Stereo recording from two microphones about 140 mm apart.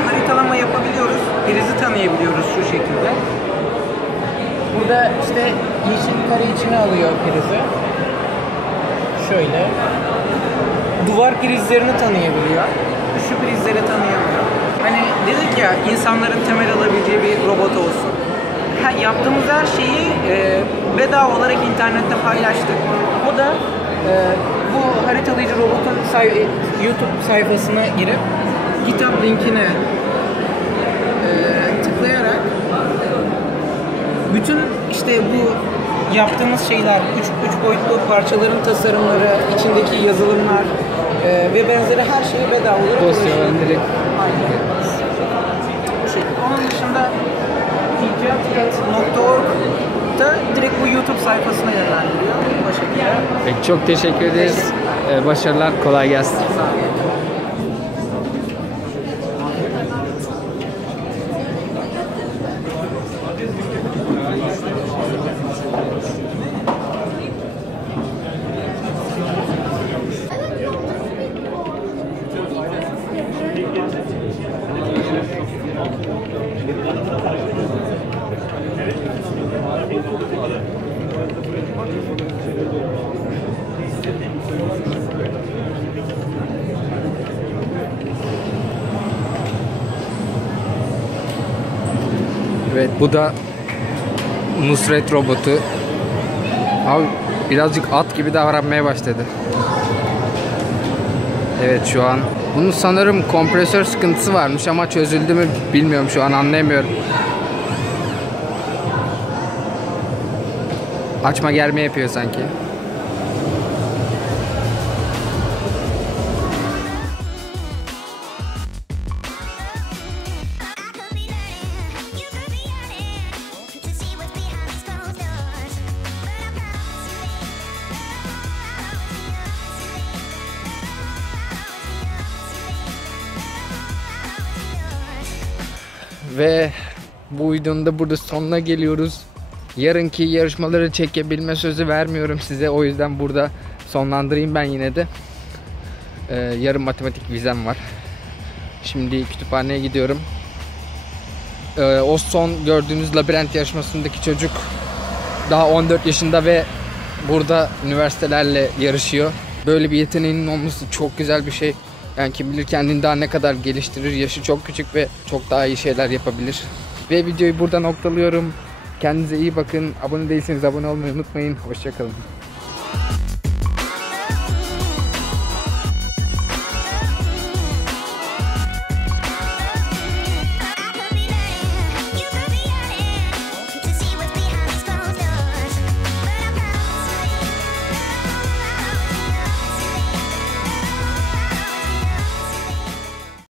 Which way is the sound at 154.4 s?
35° left (ahead or behind).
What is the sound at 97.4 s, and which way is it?
Speech, 5° right (ahead or behind).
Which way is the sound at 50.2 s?
30° right (ahead or behind).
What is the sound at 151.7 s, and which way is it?
Speech, 5° right (ahead or behind).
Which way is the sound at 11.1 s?
65° right (ahead or behind).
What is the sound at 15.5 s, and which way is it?
A woman's voice, centre (ahead or behind).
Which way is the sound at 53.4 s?
5° left (ahead or behind).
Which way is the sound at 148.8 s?
5° right (ahead or behind).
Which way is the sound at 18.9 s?
10° right (ahead or behind).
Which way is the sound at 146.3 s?
Centre (ahead or behind).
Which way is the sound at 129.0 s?
Centre (ahead or behind).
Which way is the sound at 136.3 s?
5° right (ahead or behind).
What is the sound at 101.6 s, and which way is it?
Speech, 5° right (ahead or behind).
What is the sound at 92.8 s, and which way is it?
Speech, 15° left (ahead or behind).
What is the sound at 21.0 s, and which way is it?
A woman's voice, 5° right (ahead or behind).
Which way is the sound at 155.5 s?
5° right (ahead or behind).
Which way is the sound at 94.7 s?
Centre (ahead or behind).